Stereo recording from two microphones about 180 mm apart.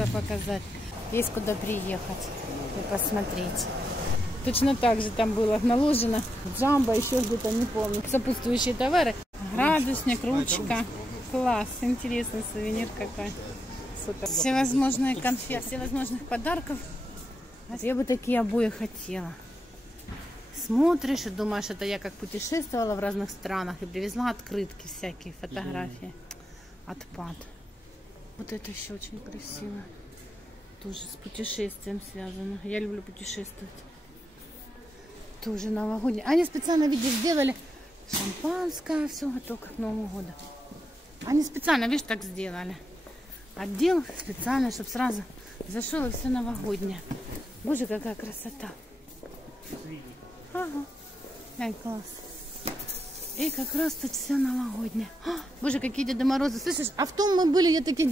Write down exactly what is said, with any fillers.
Показать. Есть куда приехать и посмотреть. Точно так же там было наложено джамбо, еще где-то, не помню. Сопутствующие товары. Градусник, ручка. Класс. Интересный сувенир какой. Супер. Всевозможные конфеты, всевозможных подарков. Я бы такие обои хотела. Смотришь и думаешь, это я как путешествовала в разных странах и привезла открытки всякие, фотографии. Отпад. Вот это еще очень красиво. Тоже с путешествием связано. Я люблю путешествовать. Тоже новогодний. Они специально, видишь, сделали шампанское, все готово как к Новому году. Они специально, видишь, так сделали. Отдел специально, чтобы сразу зашел и все новогоднее. Боже, какая красота. Ага. Ай, класс. И как раз тут все новогоднее. Боже, какие Деды Морозы. Слышишь, а в том мы были, я такие...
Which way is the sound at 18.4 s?
5° left (ahead or behind).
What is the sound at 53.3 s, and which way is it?
Speech, centre (ahead or behind).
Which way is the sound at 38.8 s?
5° right (ahead or behind).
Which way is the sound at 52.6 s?
35° right (ahead or behind).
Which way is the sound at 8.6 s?
5° right (ahead or behind).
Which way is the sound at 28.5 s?
10° left (ahead or behind).